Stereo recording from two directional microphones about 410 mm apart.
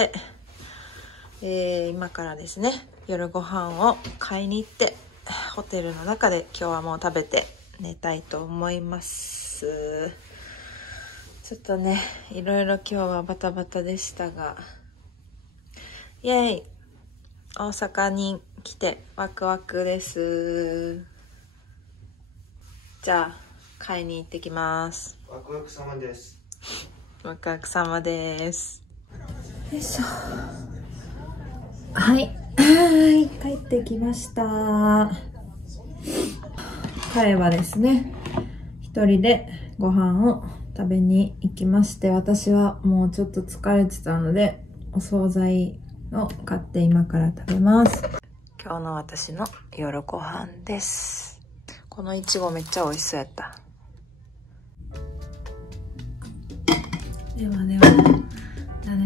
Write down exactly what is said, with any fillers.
えー、今からですね、夜ご飯を買いに行ってホテルの中で今日はもう食べて寝たいと思います。ちょっとね、いろいろ今日はバタバタでしたが、イエーイ、大阪に来てワクワクです。じゃあ買いに行ってきます。ワクワク様です。ワクワク様です。よいしょ。はい、はい帰ってきました。彼はですね、一人でご飯を食べに行きまして、私はもうちょっと疲れてたのでお惣菜を買って今から食べます。今日の私の夜ご飯です。このいちごめっちゃ美味しそうやった。ではでは。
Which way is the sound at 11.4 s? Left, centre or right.
Left.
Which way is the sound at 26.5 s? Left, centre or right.
Centre.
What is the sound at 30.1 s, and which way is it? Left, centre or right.
Speech, centre.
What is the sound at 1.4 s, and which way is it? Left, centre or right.
Speech, centre.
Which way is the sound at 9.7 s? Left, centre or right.
Left.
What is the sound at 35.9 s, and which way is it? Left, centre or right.
Sneeze, centre.